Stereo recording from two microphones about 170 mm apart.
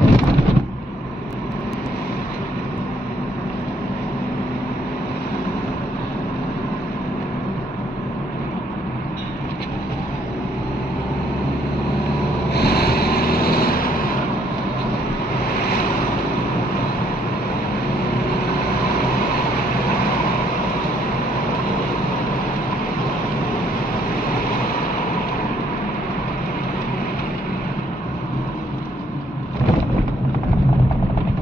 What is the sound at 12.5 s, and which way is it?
Vehicle, 70° left (ahead or behind).